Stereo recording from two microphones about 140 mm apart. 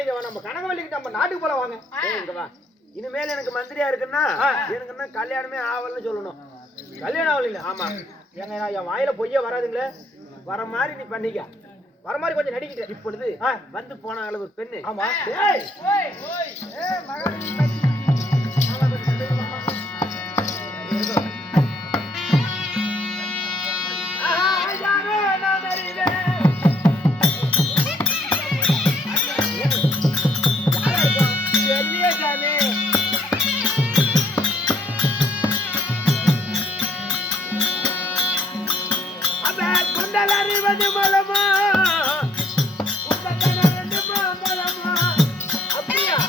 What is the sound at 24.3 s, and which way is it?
Music, 5° right (ahead or behind).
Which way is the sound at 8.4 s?
Centre (ahead or behind).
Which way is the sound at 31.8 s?
15° left (ahead or behind).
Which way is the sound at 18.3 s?
20° left (ahead or behind).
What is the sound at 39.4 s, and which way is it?
Music, centre (ahead or behind).